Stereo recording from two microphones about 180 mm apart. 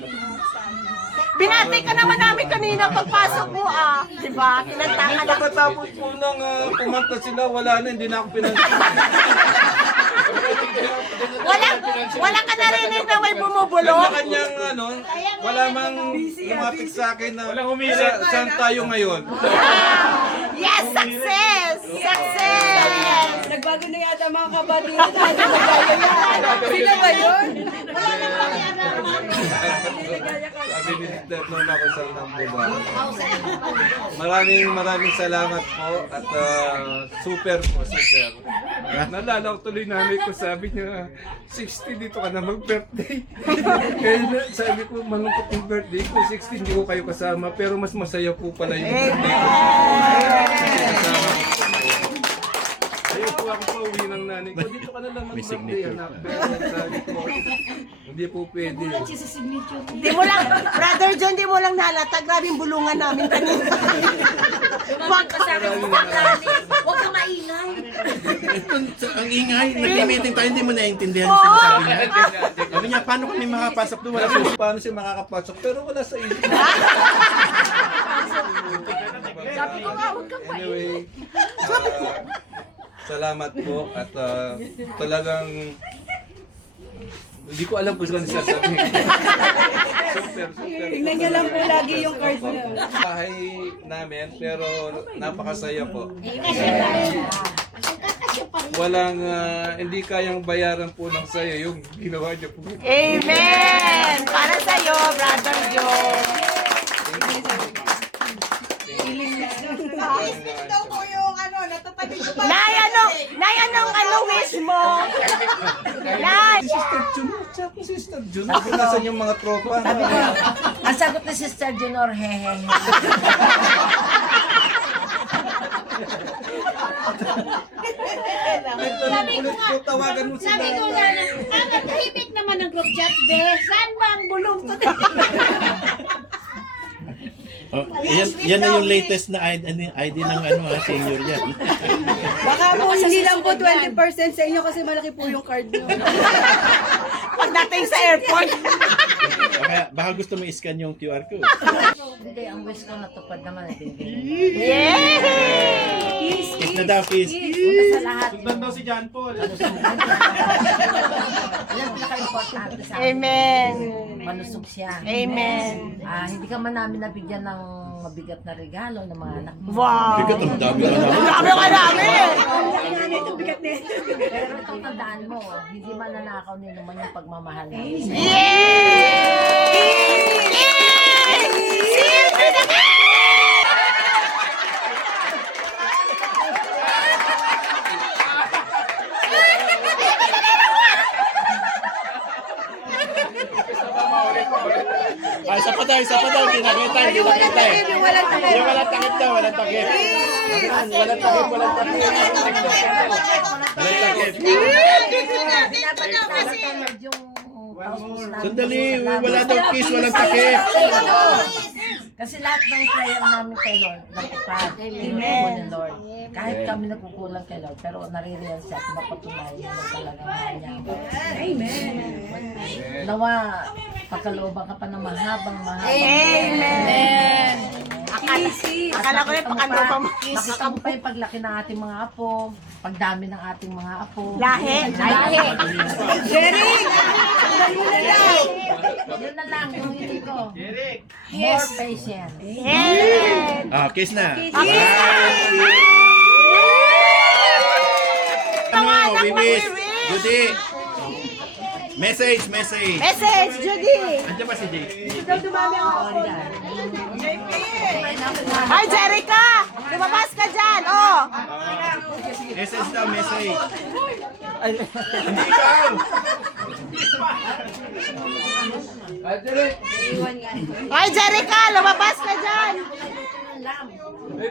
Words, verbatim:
Binati ka naman namin kanina pagpasok mo ah. Diba? Kinanta ka na. Pagkatapos po nang uh, kumanta sila, wala na, hindi na ako pinansin. Wala, wala ka narinig na may bumubulo? Wala kanyang ano, wala mang lumapit sa akin na sa, saan tayo ngayon. Yes, success! Success! Nagbago na yata mga kabati na tayo. Sino ba yun? Wala nang pakialam. Sabi ni Steph noon ako sa Tambuba. Maraming maraming salamat po at uh, super po, super. Nalala ko tuloy namin ko, sabi niya, sixty dito ka na mag-birthday. Kaya sabi ko, malungkot yung birthday ko, sixty hindi ko kayo kasama, pero mas masaya po pala yung birthday ko. Ayun po ako pa uwi ng nanay ko, dito ka na lang mag-birthday, anak. Sabi ko, hindi po pwede. Hindi mo lang, Brother John, di mo lang nalata, grabe yung bulungan namin kanina. Huwag ka sa akin, huwag ka maingay. Ang ingay, nag-meeting tayo, hindi mo naiintindihan yung sinasabi niya. Sabi niya, paano kami makapasok doon? Wala siya, paano siya makakapasok? Pero wala sa isip. Sabi ko nga, huwag kang maingay. Salamat po at uh, talagang hindi ko alam kung saan sasabihin. Super, super. Tingnan niyo lang po lagi yung card niyo. Bahay namin pero napakasaya po. Walang, uh, hindi kayang bayaran po ng sayo yung ginawa niyo po. Amen! Para sa'yo, Brother Joe. Listing daw po yung ano, natatabi ko pa. Nay, ano? Nay, anong ano wish mo? Nay! Sister Junor, tsaka Sister Junor. Nasaan yung mga tropa? Sabi ko, ang sagot ni Sister Junor, hehehe. Sabi ko nga, sabi ko nga, ang tahimik naman ng group chat, be, saan ba ang bulong to? Oh, yan, yan na yung latest na I D, I D ng ano, ha, senior yan. Baka po hindi lang po twenty percent sa inyo kasi malaki po yung card nyo. Pagdating sa airport. baka, baka gusto mo i-scan yung Q R code. Hindi, ang wish ko natupad naman. Yay! Kiss, kiss na daw, kiss. Kiss sa lahat. Sundan daw si John Paul. Yan pinaka-importante sa akin. Amen. Malusog siya. Amen. Ah, hindi ka man namin nabigyan ng mabigat na regalo ng mga anak mo. Wow! Bigat ang dami na namin. Dami ka namin! Pero itong tandaan mo, hindi man nanakaw din naman yung pagmamahal namin. Yay! Silver na ka! Ay, isa pa tayo, isa pa tayo, kinakita, kinakita eh. Yung walang takip. Yung walang takip daw, walang takip. Walang takip, walang takip. Walang takip. Sandali, wala daw kiss, walang takip. Kasi lahat ng prayer namin kay Lord, napapad, Amen ni Lord. Kahit kami nagkukulang kay Lord, pero nare-realize siya, pinapatunayan niya talaga mahal niya. Amen. Nawa, pagkalooban ka pa ng mahabang mahabang. Amen. Akala, akala ko yung pakalooban mo. Nakakampay paglaki ng ating mga apo, pagdami ng ating mga apo. Lahi. Lahi. Jerry! Yun na lang, yung hindi ko. More patience. Ah, kiss na. Kiss na. Ano, Bibis? Judy. Message, message. Message, Judy. Andiyan ba si Jay? Ikaw dumami ako. Hi, Jerica! Lumabas ka dyan, oh! Message daw, message. Hindi ikaw! Hi, Jerica! Lumabas ka dyan!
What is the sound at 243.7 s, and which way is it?
Speech, 55° right (ahead or behind).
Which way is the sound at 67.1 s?
65° left (ahead or behind).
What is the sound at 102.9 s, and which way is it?
Speech, 10° right (ahead or behind).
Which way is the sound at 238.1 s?
45° left (ahead or behind).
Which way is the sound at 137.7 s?
40° right (ahead or behind).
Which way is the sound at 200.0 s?
60° left (ahead or behind).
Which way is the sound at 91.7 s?
40° left (ahead or behind).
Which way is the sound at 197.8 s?
50° left (ahead or behind).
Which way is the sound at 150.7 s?
50° right (ahead or behind).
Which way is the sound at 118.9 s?
15° left (ahead or behind).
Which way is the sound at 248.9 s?
5° right (ahead or behind).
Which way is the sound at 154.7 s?
5° right (ahead or behind).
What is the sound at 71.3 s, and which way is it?
Speech, 10° right (ahead or behind).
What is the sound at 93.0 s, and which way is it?
Speech, 20° left (ahead or behind).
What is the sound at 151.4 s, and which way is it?
Speech, 5° right (ahead or behind).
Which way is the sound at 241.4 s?
35° right (ahead or behind).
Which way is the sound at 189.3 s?
55° right (ahead or behind).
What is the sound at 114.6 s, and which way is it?
Chatter, 10° right (ahead or behind).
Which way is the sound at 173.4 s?
45° right (ahead or behind).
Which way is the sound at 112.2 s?
10° right (ahead or behind).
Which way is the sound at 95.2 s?
5° left (ahead or behind).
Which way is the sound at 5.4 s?
10° left (ahead or behind).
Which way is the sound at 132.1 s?
45° left (ahead or behind).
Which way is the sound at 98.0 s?
40° left (ahead or behind).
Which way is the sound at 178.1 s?
Centre (ahead or behind).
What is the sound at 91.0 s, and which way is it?
Speech, 40° left (ahead or behind).